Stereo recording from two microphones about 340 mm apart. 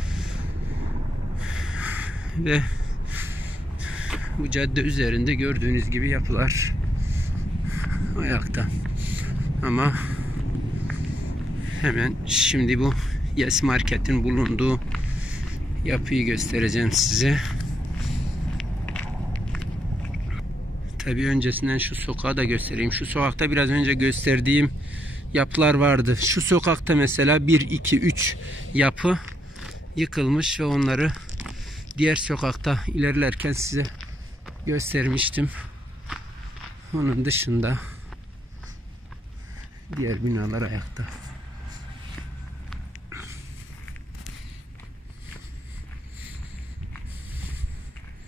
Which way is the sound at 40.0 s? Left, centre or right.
Right.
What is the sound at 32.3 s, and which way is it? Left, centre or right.
Speech, centre.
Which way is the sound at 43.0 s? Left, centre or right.
Centre.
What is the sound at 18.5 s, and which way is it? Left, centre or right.
Vehicle, centre.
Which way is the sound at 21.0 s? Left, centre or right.
Centre.